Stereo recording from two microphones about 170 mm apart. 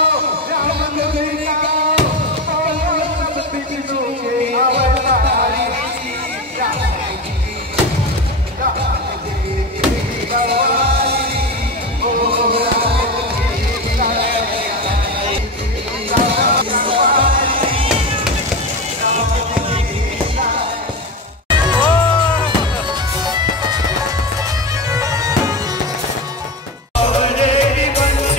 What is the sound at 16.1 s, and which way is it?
Basketball bounce, 60° right (ahead or behind).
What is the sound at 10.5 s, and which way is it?
Music, 65° right (ahead or behind).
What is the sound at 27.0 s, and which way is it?
Music, 35° left (ahead or behind).